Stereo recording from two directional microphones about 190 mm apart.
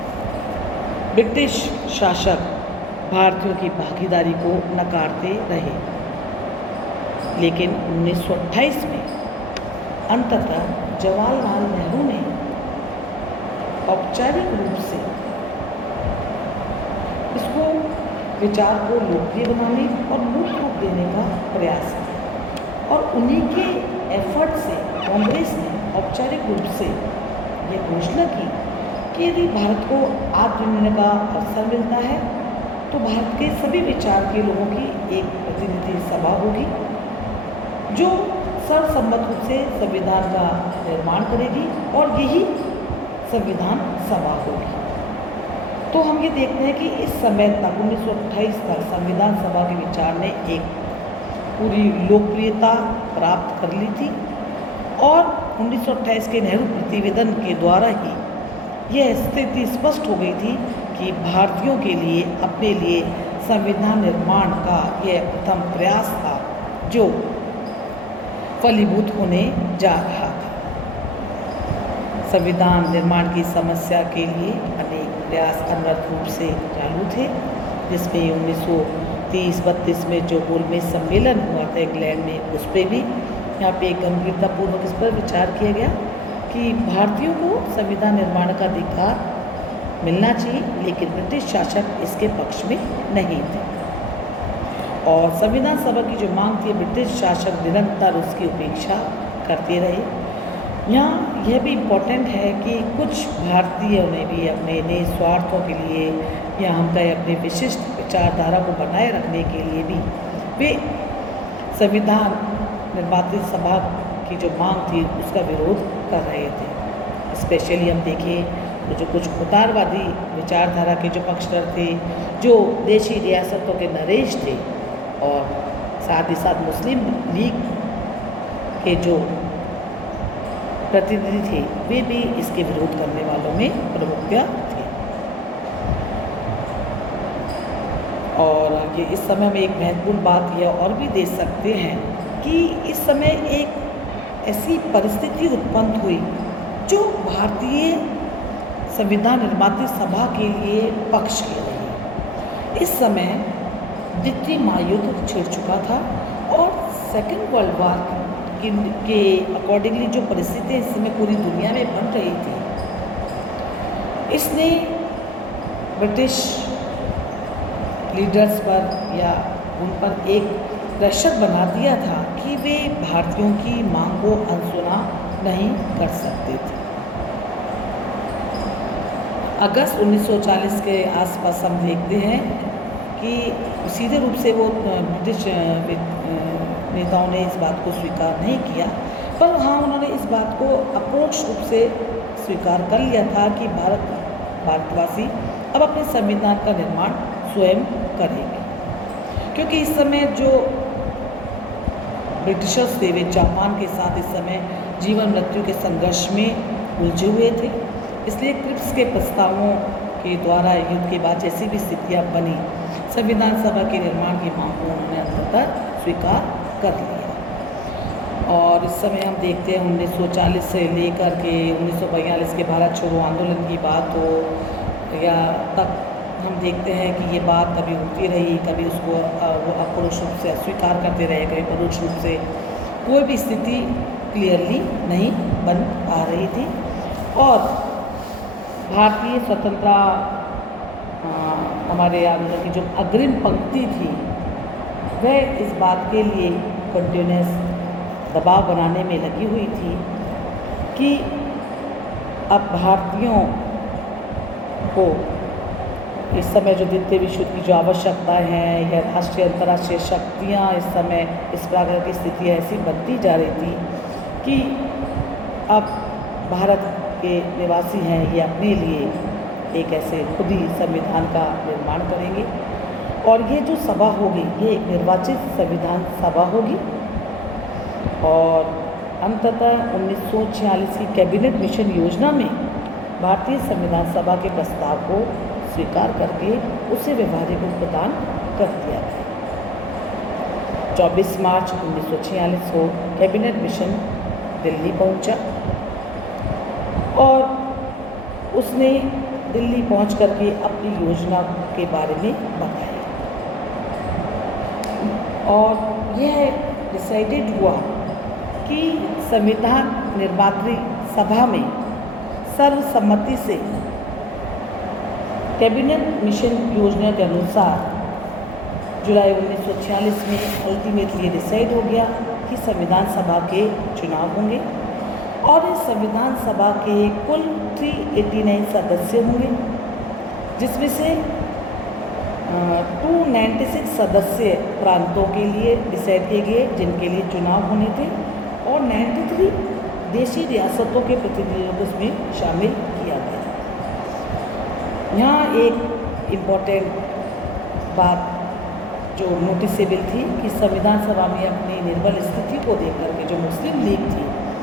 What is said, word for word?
British शासक भारतीयों की भागीदारी को नकारते रहे, लेकिन उन्नीस सौ अट्ठाईस में अंततः जवाहरलाल नेहरू ने औपचारिक रूप से इसको विचार को लोकप्रिय बनाने और मूल रूप देने का प्रयास किया और उन्हीं के एफर्ट से कांग्रेस ने औपचारिक रूप से ये घोषणा की कि यदि भारत को आत्मनिर्भर का अवसर मिलता है तो भारत के सभी विचार के लोगों की एक प्रतिनिधि सभा होगी जो सर्वसम्मत रूप से संविधान का निर्माण करेगी और यही संविधान सभा होगी। तो हम ये देखते हैं कि इस समय तक उन्नीस सौ अट्ठाईस तक संविधान सभा के विचार ने एक पूरी लोकप्रियता प्राप्त कर ली थी और उन्नीस सौ अट्ठाईस के नेहरू प्रतिवेदन के द्वारा ही यह स्थिति स्पष्ट हो गई थी कि भारतीयों के लिए अपने लिए संविधान निर्माण का यह प्रथम प्रयास था जो फलीभूत होने जा रहा था। संविधान निर्माण की समस्या के लिए अनेक प्रयास अनवरत रूप से चालू थे, जिसमें उन्नीस सौ तीस बत्तीस में जो गोलमेज सम्मेलन हुआ था इंग्लैंड में, उस पर भी यहाँ पे गंभीरतापूर्वक इस पर विचार किया गया कि भारतीयों को संविधान निर्माण का अधिकार मिलना चाहिए, लेकिन ब्रिटिश शासक इसके पक्ष में नहीं थे और संविधान सभा की जो मांग थी ब्रिटिश शासक निरंतर उसकी उपेक्षा करते रहे। यहाँ यह भी इम्पोर्टेंट है कि कुछ भारतीयों ने भी अपने नए स्वार्थों के लिए या हम कहें अपने विशिष्ट विचारधारा को बनाए रखने के लिए भी वे संविधान निर्माता सभा की जो मांग थी उसका विरोध कर रहे थे। स्पेशली हम देखें तो जो कुछ उदारवादी विचारधारा के जो पक्षधर थे, जो देशी रियासतों के नरेश थे और साथ ही साथ मुस्लिम लीग के जो प्रतिनिधि थे, वे भी इसके विरोध करने वालों में प्रमुख थे। और ये इस समय में एक महत्वपूर्ण बात यह और भी देख सकते हैं कि इस समय एक ऐसी परिस्थिति उत्पन्न हुई जो भारतीय संविधान निर्माता सभा के लिए पक्ष के लिए। इस समय द्वितीय महायुद्ध छिड़ चुका था और सेकेंड वर्ल्ड वॉर के अकॉर्डिंगली जो परिस्थितियाँ इस समय पूरी दुनिया में बन रही थी, इसने ब्रिटिश लीडर्स पर या उन पर एक प्रेशर बना दिया था कि वे भारतीयों की मांग को अनसुना नहीं कर सकते थे। अगस्त उन्नीस सौ चालीस के आसपास हम देखते हैं कि सीधे रूप से वो ब्रिटिश नेताओं ने इस बात को स्वीकार नहीं किया, पर हाँ उन्होंने इस बात को अप्रोक्ष रूप से स्वीकार कर लिया था कि भारत भारतवासी अब अपने संविधान का निर्माण स्वयं करेंगे, क्योंकि इस समय जो ब्रिटिशर्स थे वे जापान के साथ इस समय जीवन मृत्यु के संघर्ष में उलझे हुए थे। इसलिए क्रिप्स के प्रस्तावों के द्वारा युद्ध के बाद जैसी भी स्थितियाँ बनी, संविधान सभा के निर्माण की मांग को उन्होंने अंततः स्वीकार कर लिया। और इस समय हम देखते हैं उन्नीस सौ चालीस से लेकर के उन्नीस सौ बयालीस के भारत छोड़ो आंदोलन की बात हो या तक हम देखते हैं कि ये बात कभी होती रही, कभी उसको वो अपरोक्ष रूप से अस्वीकार करते रहे, कभी परोक्ष रूप से, कोई भी स्थिति क्लियरली नहीं बन पा रही थी। और भारतीय स्वतंत्रता हमारे आंदोलन की जो अग्रिम पंक्ति थी वह इस बात के लिए कंटिन्यूस दबाव बनाने में लगी हुई थी कि अब भारतीयों को इस समय जो द्वितीय विश्व युद्ध की जो आवश्यकताएं हैं या राष्ट्रीय अंतर्राष्ट्रीय शक्तियां इस समय इस प्रकार की स्थिति ऐसी बनती जा रही थी कि अब भारत के निवासी हैं ये अपने लिए एक ऐसे खुद ही संविधान का निर्माण करेंगे। और ये जो सभा होगी ये एक निर्वाचित संविधान सभा होगी। और अंततः उन्नीस सौ छियालीस की कैबिनेट मिशन योजना में भारतीय संविधान सभा के प्रस्ताव को स्वीकार करके उसे व्यवहारिक रूप प्रदान कर दिया गया। चौबीस मार्च उन्नीस सौ छियालीस को कैबिनेट मिशन दिल्ली पहुंचा और उसने दिल्ली पहुंच करके अपनी योजना के बारे में बताया और यह डिसाइडेड हुआ कि संविधान निर्मात्री सभा में सर्वसम्मति से कैबिनेट मिशन योजना के अनुसार जुलाई उन्नीस सौ छियालीस में अल्टीमेटली डिसाइड हो गया कि संविधान सभा के चुनाव होंगे और इस संविधान सभा के कुल तीन सौ नवासी सदस्य होंगे, जिसमें से दो सौ छियानवे सदस्य प्रांतों के लिए डिसाइड किए गए जिनके लिए चुनाव होने थे और तिरानवे देशी रियासतों के प्रतिनिधियों को इसमें शामिल किया गया। यहाँ एक इम्पॉर्टेंट बात जो नोटिसेबल थी कि संविधान सभा में अपनी निर्बल स्थिति को देख करके जो मुस्लिम लीग थी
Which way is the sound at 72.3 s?
45° left (ahead or behind).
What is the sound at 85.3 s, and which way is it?
Speech, 45° left (ahead or behind).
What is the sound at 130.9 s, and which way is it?
Speech, 45° left (ahead or behind).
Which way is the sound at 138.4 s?
45° left (ahead or behind).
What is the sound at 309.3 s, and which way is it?
A woman's voice, 45° left (ahead or behind).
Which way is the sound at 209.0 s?
50° left (ahead or behind).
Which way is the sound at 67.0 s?
50° left (ahead or behind).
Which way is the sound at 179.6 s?
50° left (ahead or behind).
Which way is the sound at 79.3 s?
45° left (ahead or behind).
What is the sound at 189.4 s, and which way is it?
Speech, 50° left (ahead or behind).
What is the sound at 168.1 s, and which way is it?
A woman's voice, 50° left (ahead or behind).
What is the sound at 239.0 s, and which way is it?
A woman's voice, 40° left (ahead or behind).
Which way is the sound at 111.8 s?
40° left (ahead or behind).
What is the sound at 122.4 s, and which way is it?
Speech, 40° left (ahead or behind).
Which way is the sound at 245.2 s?
45° left (ahead or behind).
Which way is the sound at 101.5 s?
45° left (ahead or behind).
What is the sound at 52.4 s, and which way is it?
Speech, 45° left (ahead or behind).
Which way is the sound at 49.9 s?
45° left (ahead or behind).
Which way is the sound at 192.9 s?
50° left (ahead or behind).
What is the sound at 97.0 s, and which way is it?
Speech, 45° left (ahead or behind).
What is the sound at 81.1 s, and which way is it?
Speech, 45° left (ahead or behind).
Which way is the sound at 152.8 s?
50° left (ahead or behind).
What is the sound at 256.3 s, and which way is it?
A woman's voice, 40° left (ahead or behind).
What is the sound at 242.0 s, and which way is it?
A woman's voice, 45° left (ahead or behind).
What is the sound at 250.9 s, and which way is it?
Speech, 45° left (ahead or behind).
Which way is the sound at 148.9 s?
45° left (ahead or behind).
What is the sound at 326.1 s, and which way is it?
A woman's voice, 45° left (ahead or behind).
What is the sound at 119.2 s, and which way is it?
Speech, 40° left (ahead or behind).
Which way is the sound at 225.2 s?
50° left (ahead or behind).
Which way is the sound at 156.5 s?
50° left (ahead or behind).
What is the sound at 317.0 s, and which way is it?
A woman's voice, 40° left (ahead or behind).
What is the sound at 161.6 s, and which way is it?
A woman's voice, 50° left (ahead or behind).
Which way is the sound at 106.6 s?
45° left (ahead or behind).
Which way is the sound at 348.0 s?
45° left (ahead or behind).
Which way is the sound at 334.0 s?
45° left (ahead or behind).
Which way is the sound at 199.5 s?
50° left (ahead or behind).